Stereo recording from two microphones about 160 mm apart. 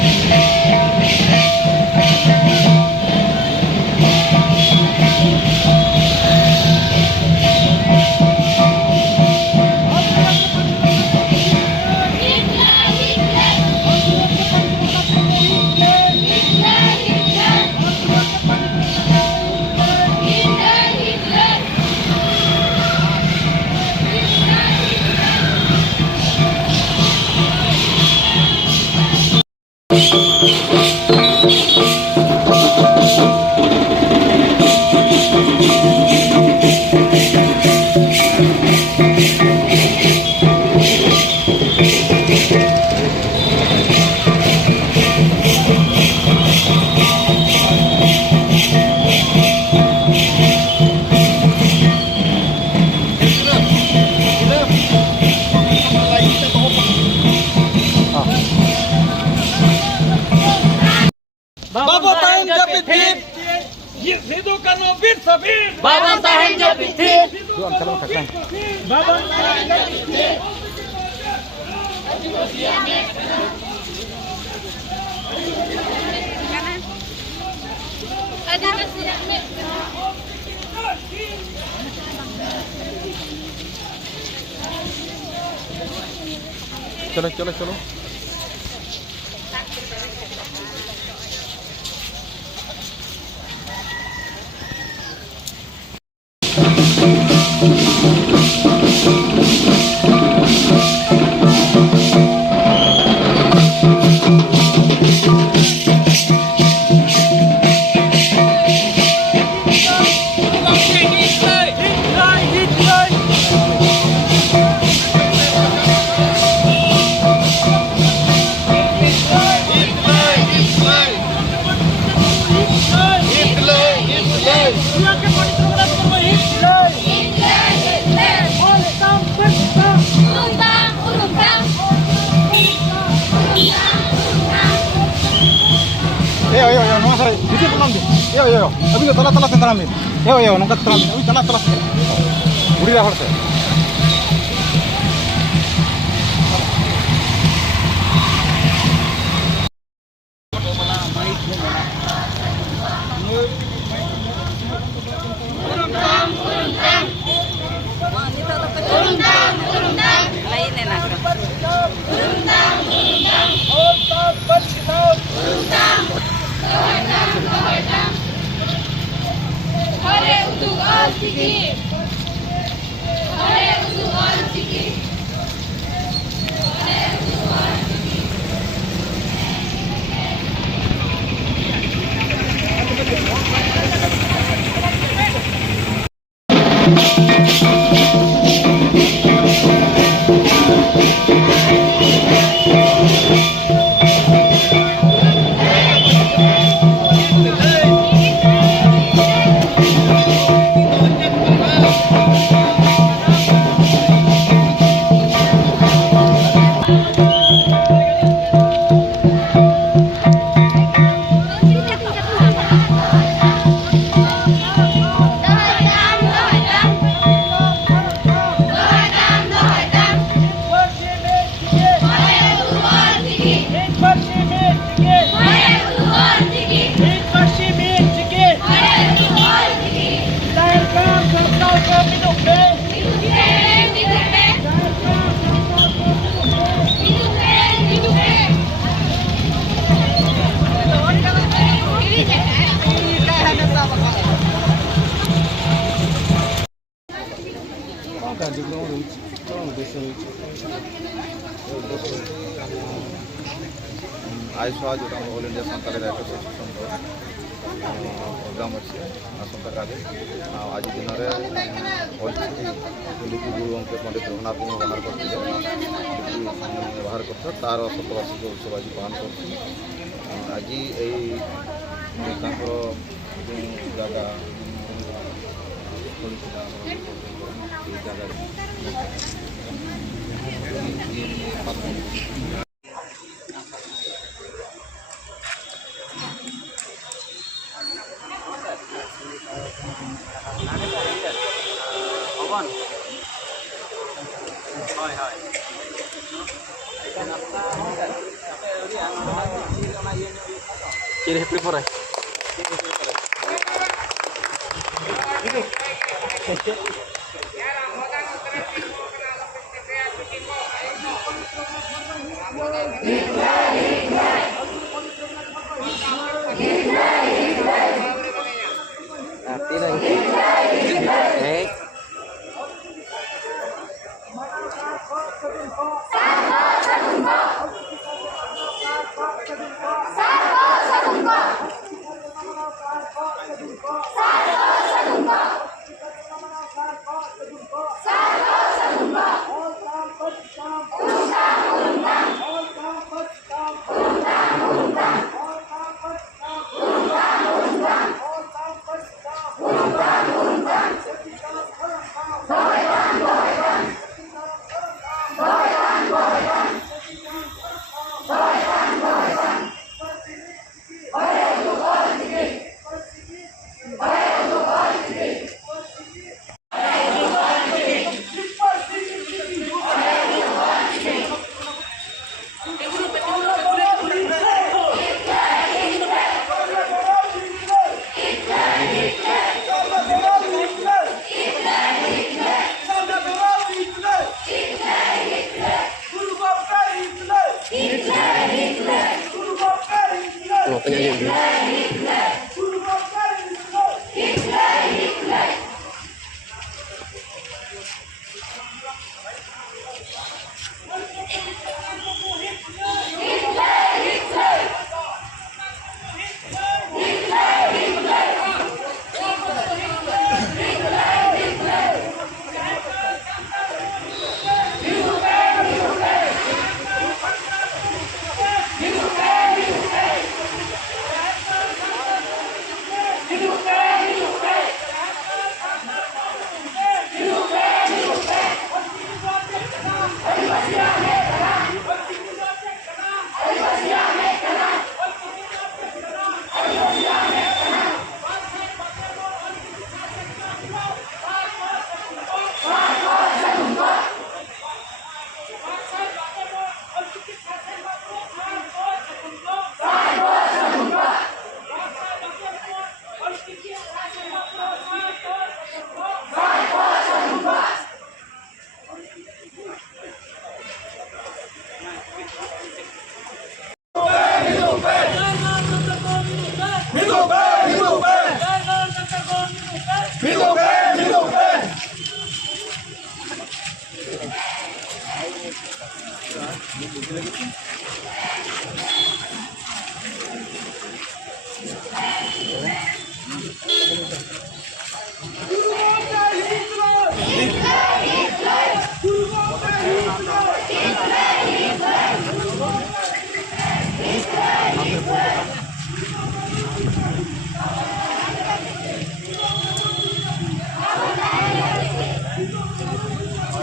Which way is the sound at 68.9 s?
80° left.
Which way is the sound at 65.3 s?
65° left (ahead or behind).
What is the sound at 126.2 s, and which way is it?
Music, 20° left (ahead or behind).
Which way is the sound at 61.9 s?
20° left (ahead or behind).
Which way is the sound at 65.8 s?
Centre (ahead or behind).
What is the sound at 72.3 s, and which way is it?
Speech, 45° left (ahead or behind).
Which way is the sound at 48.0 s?
45° right (ahead or behind).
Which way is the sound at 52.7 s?
50° right (ahead or behind).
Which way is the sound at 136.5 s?
20° left (ahead or behind).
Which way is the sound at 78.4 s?
5° left (ahead or behind).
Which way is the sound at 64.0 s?
40° left (ahead or behind).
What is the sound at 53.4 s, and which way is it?
Music, 45° right (ahead or behind).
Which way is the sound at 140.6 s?
35° left (ahead or behind).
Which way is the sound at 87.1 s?
10° left (ahead or behind).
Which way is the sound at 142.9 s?
25° left (ahead or behind).